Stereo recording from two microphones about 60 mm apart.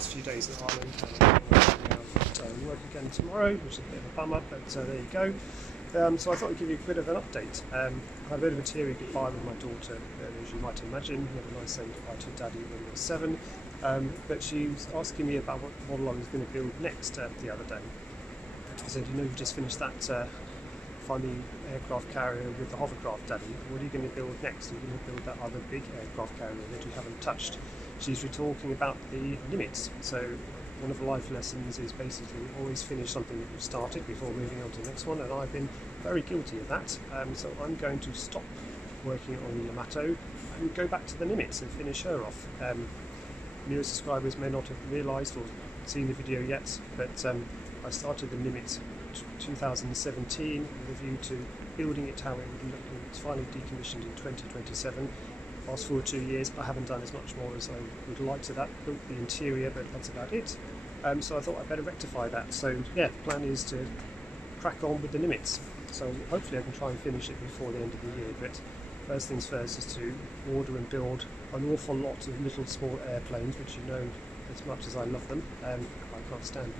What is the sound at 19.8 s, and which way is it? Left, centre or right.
Speech, centre.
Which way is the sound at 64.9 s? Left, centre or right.
Centre.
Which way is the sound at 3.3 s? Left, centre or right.
Centre.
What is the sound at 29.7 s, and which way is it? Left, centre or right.
Speech, centre.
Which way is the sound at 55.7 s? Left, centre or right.
Centre.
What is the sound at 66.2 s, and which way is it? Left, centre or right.
Speech, centre.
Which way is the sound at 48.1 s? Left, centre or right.
Centre.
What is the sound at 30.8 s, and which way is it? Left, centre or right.
Speech, centre.